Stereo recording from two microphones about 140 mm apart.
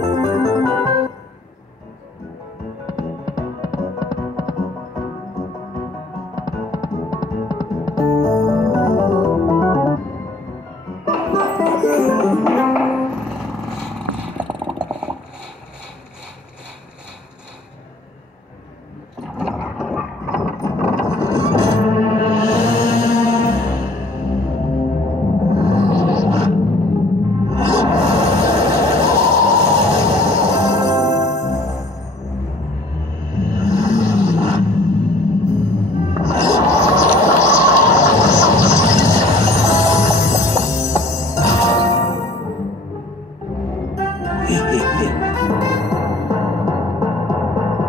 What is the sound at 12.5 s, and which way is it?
Music, 5° right (ahead or behind).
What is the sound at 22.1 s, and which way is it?
Music, 20° left (ahead or behind).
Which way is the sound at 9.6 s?
5° right (ahead or behind).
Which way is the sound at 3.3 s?
25° left (ahead or behind).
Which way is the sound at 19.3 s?
5° right (ahead or behind).